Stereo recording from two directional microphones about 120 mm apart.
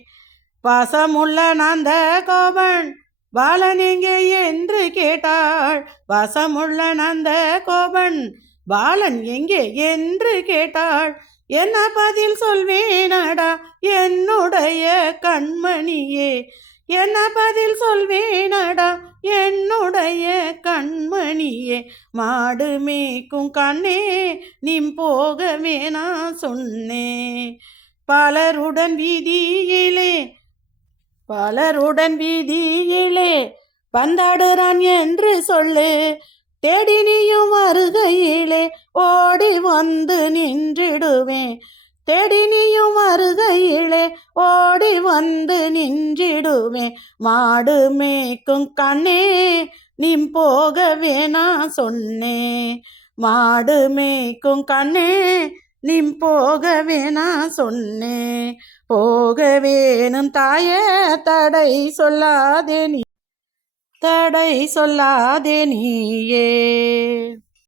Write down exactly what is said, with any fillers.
பாசமுள்ள நந்த கோபன் பாலன் எங்கே என்று கேட்டாள். பாசமுள்ள நந்த கோபன் பாலன் எங்கே என்று கேட்டாள். என்ன பதில் சொல்வேனடா என்னுடைய கண்மணியே, என்ன பதில் சொல்வேனடா என்னுடைய கண்மணியே. மாடு மேய்க்கும் கண்ணே நீம் போகவே நான் சொன்னேன். பலருடன் வீதியிலே பலருடன் வீதியிலே பந்தாடுறான் என்று சொல்லு. தேடி நீயும் வருகையிலே ஓடி வந்து நின்றிடுவேன். தேடி நீயும் வருகையிலே ஓடி வந்து நின்றிடுவேன். மாடு மேய்க்கும் கண்ணே நீ போகவே நான் சொன்னேன். மாடு மேய்க்கும் கண்ணே நீ போகவே நான் சொன்னேன். போகவேனும் தாய தடை சொல்லாதே நீ தடை சொல்லாதே நீயே.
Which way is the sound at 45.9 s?
60° left (ahead or behind).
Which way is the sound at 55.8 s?
15° right (ahead or behind).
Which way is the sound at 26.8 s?
20° right (ahead or behind).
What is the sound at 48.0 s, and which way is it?
Female singing, 30° left (ahead or behind).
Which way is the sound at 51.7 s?
50° left (ahead or behind).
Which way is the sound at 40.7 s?
35° left (ahead or behind).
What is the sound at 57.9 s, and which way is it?
Speech, 10° right (ahead or behind).